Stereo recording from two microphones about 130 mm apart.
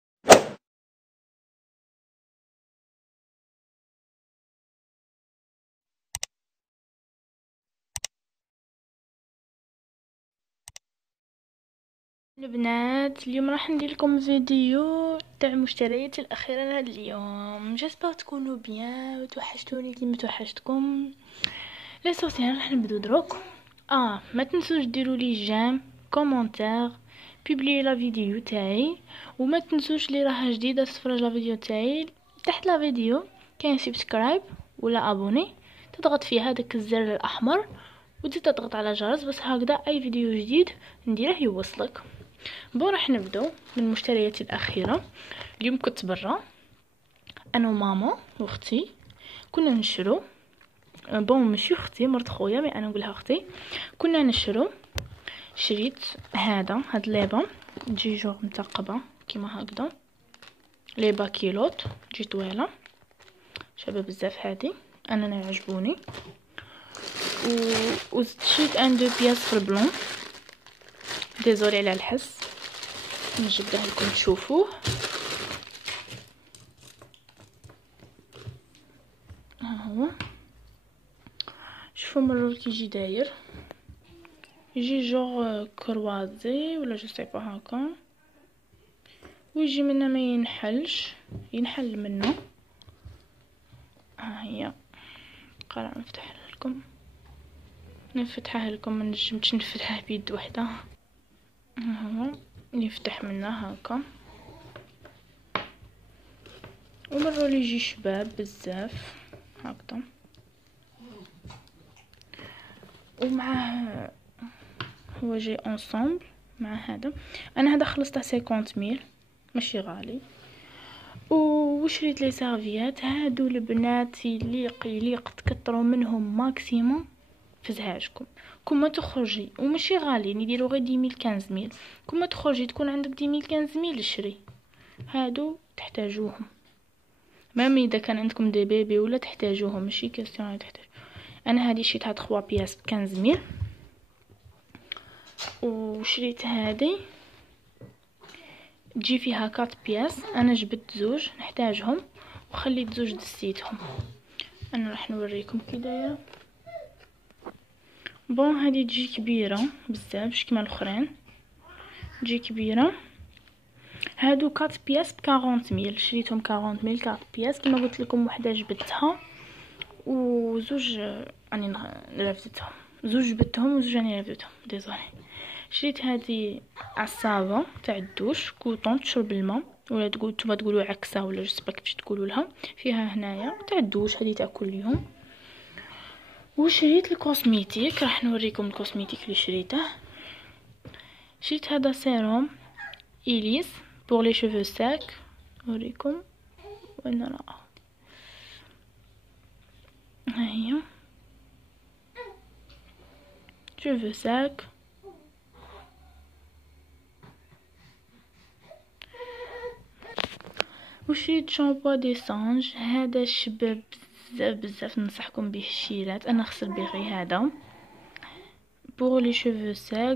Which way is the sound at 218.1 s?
5° right (ahead or behind).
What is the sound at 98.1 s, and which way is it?
Speech, centre (ahead or behind).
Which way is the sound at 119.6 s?
10° left (ahead or behind).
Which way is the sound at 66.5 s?
5° right (ahead or behind).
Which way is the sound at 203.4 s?
5° right (ahead or behind).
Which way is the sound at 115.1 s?
Centre (ahead or behind).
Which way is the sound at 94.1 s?
10° right (ahead or behind).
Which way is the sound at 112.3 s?
20° right (ahead or behind).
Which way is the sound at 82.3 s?
35° right (ahead or behind).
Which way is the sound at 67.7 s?
15° right (ahead or behind).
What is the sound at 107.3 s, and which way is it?
Speech, 5° left (ahead or behind).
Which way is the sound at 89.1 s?
Centre (ahead or behind).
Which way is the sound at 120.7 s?
10° left (ahead or behind).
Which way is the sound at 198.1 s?
10° right (ahead or behind).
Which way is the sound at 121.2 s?
20° left (ahead or behind).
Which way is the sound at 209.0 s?
5° left (ahead or behind).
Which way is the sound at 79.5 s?
35° right (ahead or behind).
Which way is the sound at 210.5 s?
25° right (ahead or behind).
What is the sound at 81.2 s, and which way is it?
Clicking, 25° right (ahead or behind).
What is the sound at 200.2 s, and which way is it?
Whispering, 5° right (ahead or behind).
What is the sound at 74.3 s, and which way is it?
Speech, 10° right (ahead or behind).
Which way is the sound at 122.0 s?
10° right (ahead or behind).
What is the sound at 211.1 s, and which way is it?
Speech, 10° right (ahead or behind).